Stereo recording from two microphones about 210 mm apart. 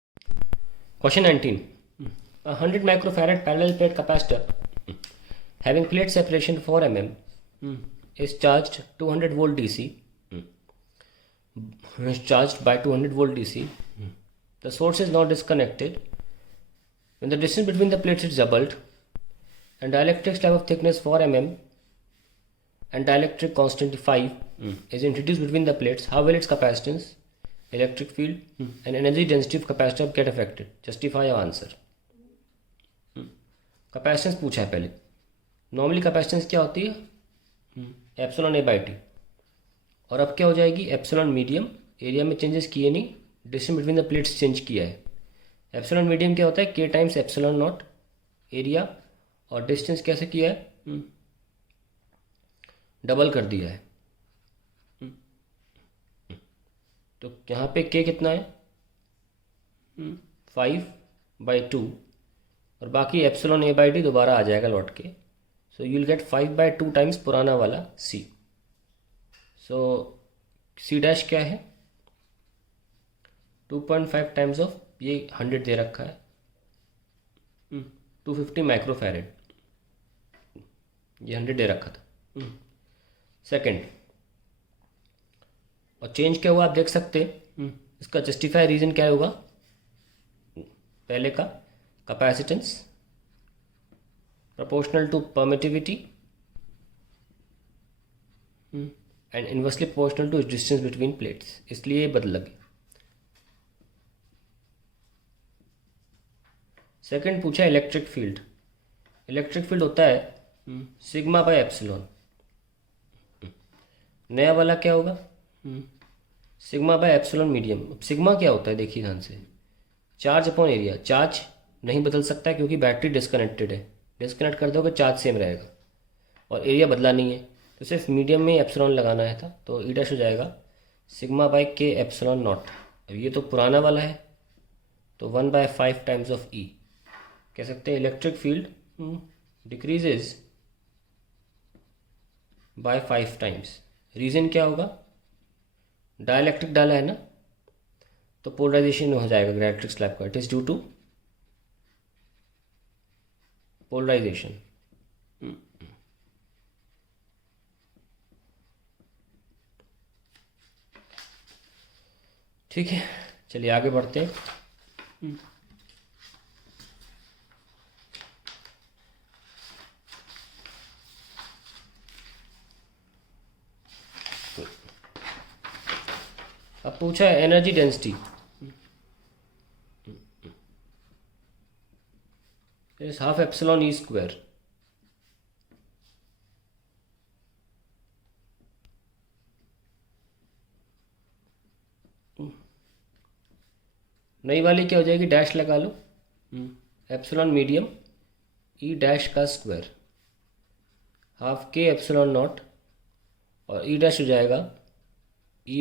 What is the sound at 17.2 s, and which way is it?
Speech, 45° right (ahead or behind).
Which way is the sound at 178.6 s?
45° right (ahead or behind).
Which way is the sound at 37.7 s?
35° right (ahead or behind).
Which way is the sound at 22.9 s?
40° right (ahead or behind).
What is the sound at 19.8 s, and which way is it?
Speech, 45° right (ahead or behind).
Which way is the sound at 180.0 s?
45° right (ahead or behind).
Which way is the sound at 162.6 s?
40° right (ahead or behind).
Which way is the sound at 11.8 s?
45° right (ahead or behind).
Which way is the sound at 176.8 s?
45° right (ahead or behind).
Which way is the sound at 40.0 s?
45° right (ahead or behind).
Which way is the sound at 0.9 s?
45° right (ahead or behind).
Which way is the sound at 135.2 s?
40° right (ahead or behind).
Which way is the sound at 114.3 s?
45° right (ahead or behind).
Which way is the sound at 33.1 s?
50° right (ahead or behind).